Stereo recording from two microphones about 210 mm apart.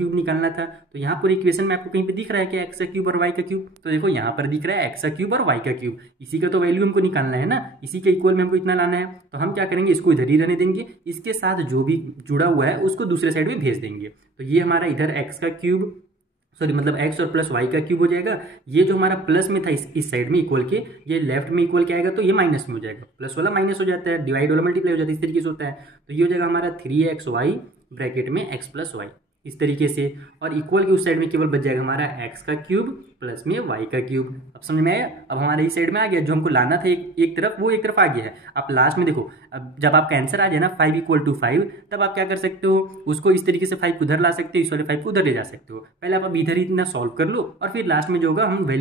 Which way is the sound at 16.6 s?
60° right (ahead or behind).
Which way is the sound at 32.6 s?
60° right (ahead or behind).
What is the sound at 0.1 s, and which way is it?
Speech, 55° right (ahead or behind).